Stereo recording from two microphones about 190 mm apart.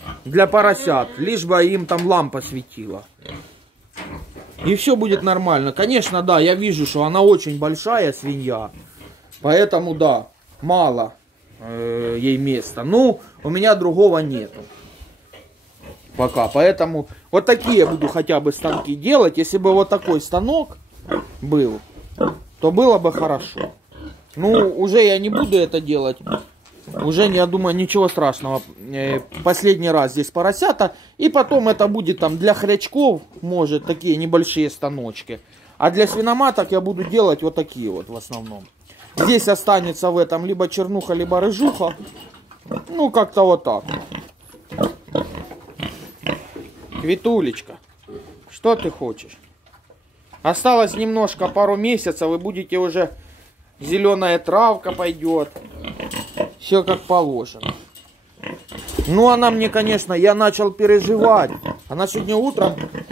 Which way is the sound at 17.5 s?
15° right (ahead or behind).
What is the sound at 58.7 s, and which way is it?
Dog, 25° right (ahead or behind).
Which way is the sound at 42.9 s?
20° right (ahead or behind).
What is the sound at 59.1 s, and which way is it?
Speech, 15° right (ahead or behind).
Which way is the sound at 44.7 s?
20° right (ahead or behind).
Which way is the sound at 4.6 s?
30° right (ahead or behind).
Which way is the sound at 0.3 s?
10° right (ahead or behind).